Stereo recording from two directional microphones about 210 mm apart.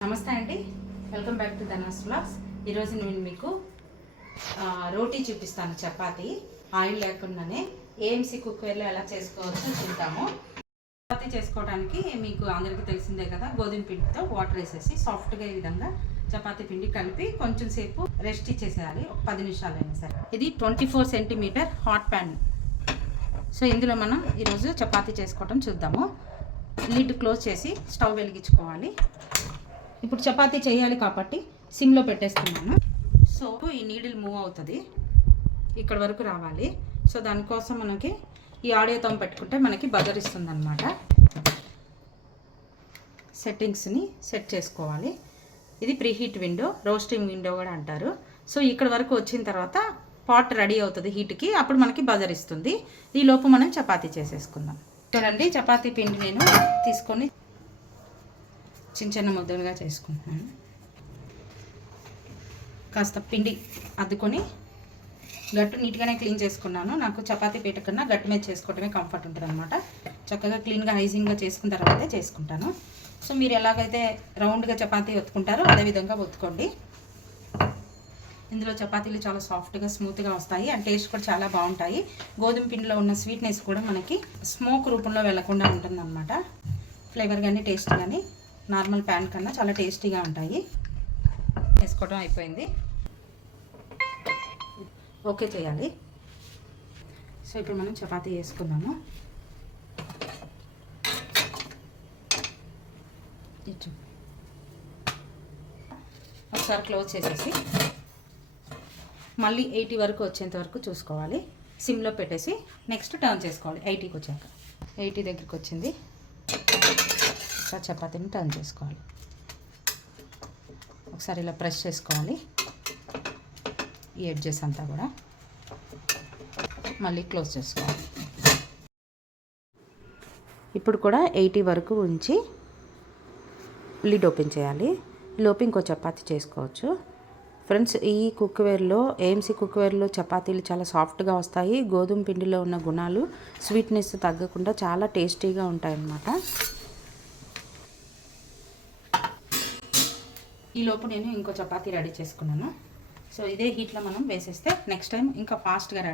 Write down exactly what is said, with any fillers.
నమస్తే అండి, welcome back to ధనాస్ vlogs. ఈరోజు నేను మీకు రోటీ చూపిస్తాను. చపాతీ ఆయిల్ లేకుండానే ఏఎంసీ కుక్కర్లో ఎలా చేసుకోవచ్చో చూద్దాము. చపాతీ చేసుకోవడానికి మీకు అందరికీ తెలిసిందే కదా, గోధుమ పిండితో వాటర్ వేసేసి సాఫ్ట్గా ఈ విధంగా చపాతీ పిండి కలిపి కొంచెం సేపు రెస్ట్ ఇచ్చేసేయాలి, ఒక పది నిమిషాలు అయినా సరే. ఇది twenty four centimetre hot pan. So ఇందులో మనం ఈరోజు చపాతీ చేసుకోవటం చూద్దాము. లిడ్ క్లోజ్ చేసి స్టవ్ వెలిగించుకోవాలి. ఇప్పుడు చపాతీ చేయాలి కాబట్టి సిమ్లో పెట్టేస్తున్నాను. సో ఈ నీడిల్ మూవ్ అవుతుంది, ఇక్కడ వరకు రావాలి. సో దానికోసం మనకి ఈ ఆడియోతో పెట్టుకుంటే మనకి బదరిస్తుంది అనమాట. సెట్టింగ్స్ని సెట్ చేసుకోవాలి. ఇది ప్రీహీట్ విండో, రోస్టింగ్ విండో కూడా అంటారు. సో ఇక్కడ వరకు వచ్చిన తర్వాత పాట్ రెడీ అవుతుంది హీట్కి, అప్పుడు మనకి బజరిస్తుంది. ఈ లోపు మనం చపాతీ చేసేసుకుందాం. చూడండి, చపాతీ పిండి నేను తీసుకొని చిన్న చిన్న ముద్దలుగా చేసుకుంటున్నాను. కాస్త పిండి అద్దుకొని గట్టు నీట్గానే క్లీన్ చేసుకున్నాను. నాకు చపాతీ పీట కన్నా గట్టు మీద చేసుకోవటమే కంఫర్ట్ ఉంటుంది అనమాట. చక్కగా క్లీన్గా హైజీన్గా చేసుకున్న తర్వాతే చేసుకుంటాను. సో మీరు ఎలాగైతే రౌండ్గా చపాతీ ఒత్తుకుంటారో అదేవిధంగా ఒత్తుకోండి. ఇందులో చపాతీలు చాలా సాఫ్ట్గా స్మూత్గా వస్తాయి, అండ్ టేస్ట్ కూడా చాలా బాగుంటాయి. గోధుమ పిండిలో ఉన్న స్వీట్నెస్ కూడా మనకి స్మోక్ రూపంలో వెళ్లకుండా ఉంటుందన్నమాట. ఫ్లేవర్ కానీ టేస్ట్ కానీ నార్మల్ ప్యాన్ కన్నా చాలా టేస్టీగా ఉంటాయి. వేసుకోవడం అయిపోయింది, ఓకే చేయాలి. సో ఇప్పుడు మనం చపాతీ వేసుకున్నాము. ఒకసారి క్లోజ్ చేసేసి మళ్ళీ ఎయిటీ వరకు వచ్చేంత వరకు చూసుకోవాలి. సిమ్లో పెట్టేసి నెక్స్ట్ టర్న్ చేసుకోవాలి. ఎయిటీకి వచ్చాక ఎయిటీ దగ్గరికి వచ్చింది, చపాతీని టర్న్ చేసుకోవాలి. ఒకసారి ఇలా ప్రెస్ చేసుకోవాలి ఈ ఎడ్జెస్ అంతా కూడా. మళ్ళీ క్లోజ్ చేసుకోవాలి. ఇప్పుడు కూడా ఎయిటీ వరకు ఉంచి లిడ్ ఓపెన్ చేయాలి. లోపు ఇంకో చపాతీ చేసుకోవచ్చు. ఫ్రెండ్స్, ఈ కుక్వేర్లో ఏఎంసీ కుక్వేర్లో చపాతీలు చాలా సాఫ్ట్గా వస్తాయి. గోధుమ పిండిలో ఉన్న గుణాలు స్వీట్నెస్ తగ్గకుండా చాలా టేస్టీగా ఉంటాయన్నమాట. ఈ లోపు నేను ఇంకో చపాతీ రెడీ చేసుకున్నాను. సో ఇదే హీట్లో మనం వేసేస్తే నెక్స్ట్ టైం ఇంకా ఫాస్ట్గా రెడీ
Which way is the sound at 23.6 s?
25° left (ahead or behind).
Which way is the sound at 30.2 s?
15° left (ahead or behind).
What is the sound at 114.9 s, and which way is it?
Speech, 15° left (ahead or behind).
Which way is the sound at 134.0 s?
5° right (ahead or behind).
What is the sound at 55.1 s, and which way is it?
Speech, 50° left (ahead or behind).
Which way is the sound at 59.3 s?
50° left (ahead or behind).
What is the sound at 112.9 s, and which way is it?
Speech, 30° left (ahead or behind).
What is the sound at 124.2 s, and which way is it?
Speech, 15° left (ahead or behind).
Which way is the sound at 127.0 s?
20° left (ahead or behind).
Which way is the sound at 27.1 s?
20° left (ahead or behind).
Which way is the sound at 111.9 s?
15° left (ahead or behind).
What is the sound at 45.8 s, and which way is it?
A woman's voice, 5° left (ahead or behind).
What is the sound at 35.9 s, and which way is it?
A woman's voice, 40° left (ahead or behind).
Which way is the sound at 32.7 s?
50° left (ahead or behind).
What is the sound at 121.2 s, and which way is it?
Speech, 15° left (ahead or behind).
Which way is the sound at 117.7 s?
20° left (ahead or behind).